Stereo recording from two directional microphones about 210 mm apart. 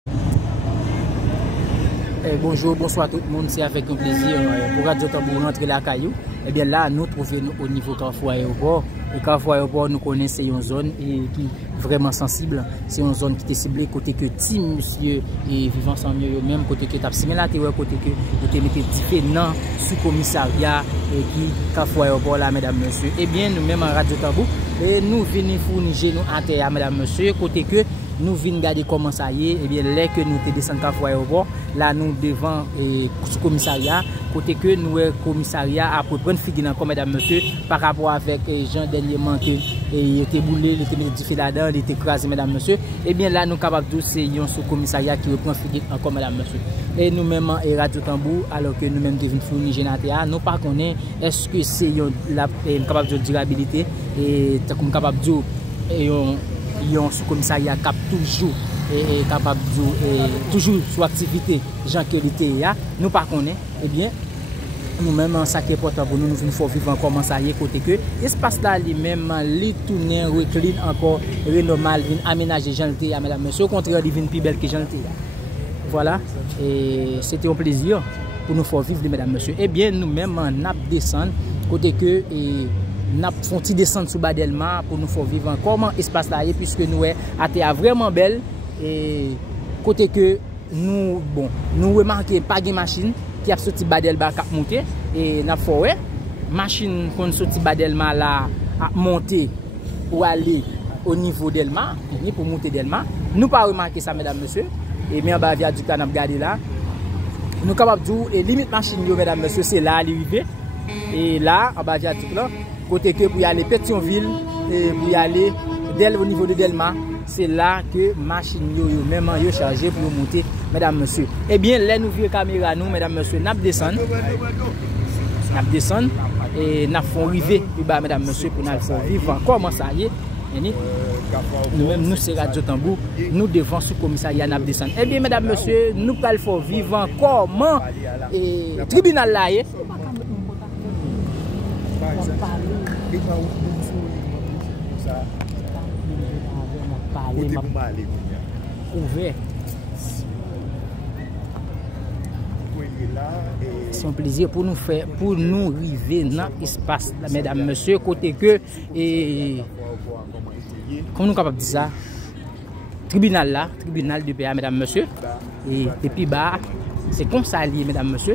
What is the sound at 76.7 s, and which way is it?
Speech, 25° right (ahead or behind).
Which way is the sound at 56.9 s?
10° right (ahead or behind).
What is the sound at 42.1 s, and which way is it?
Speech, 15° right (ahead or behind).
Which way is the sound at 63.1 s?
10° right (ahead or behind).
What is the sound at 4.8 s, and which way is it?
Speech, 15° right (ahead or behind).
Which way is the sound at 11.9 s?
15° right (ahead or behind).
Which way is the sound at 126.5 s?
Centre (ahead or behind).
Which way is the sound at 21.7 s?
15° right (ahead or behind).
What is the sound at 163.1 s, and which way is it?
Speech, 10° right (ahead or behind).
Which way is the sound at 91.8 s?
15° right (ahead or behind).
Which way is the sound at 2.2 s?
15° right (ahead or behind).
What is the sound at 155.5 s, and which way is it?
Speech, 15° right (ahead or behind).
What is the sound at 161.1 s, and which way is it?
Speech, centre (ahead or behind).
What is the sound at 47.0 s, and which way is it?
Speech, 25° right (ahead or behind).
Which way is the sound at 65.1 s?
15° right (ahead or behind).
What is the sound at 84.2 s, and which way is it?
Speech, 15° right (ahead or behind).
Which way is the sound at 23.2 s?
Centre (ahead or behind).